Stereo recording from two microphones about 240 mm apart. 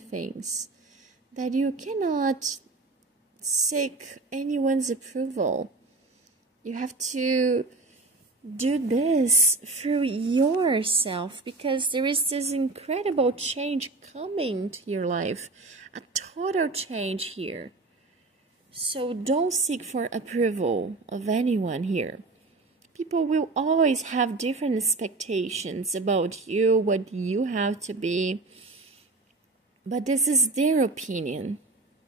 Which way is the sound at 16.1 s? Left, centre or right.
Right.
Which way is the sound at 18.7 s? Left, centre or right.
Right.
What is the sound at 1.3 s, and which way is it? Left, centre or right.
A woman's voice, right.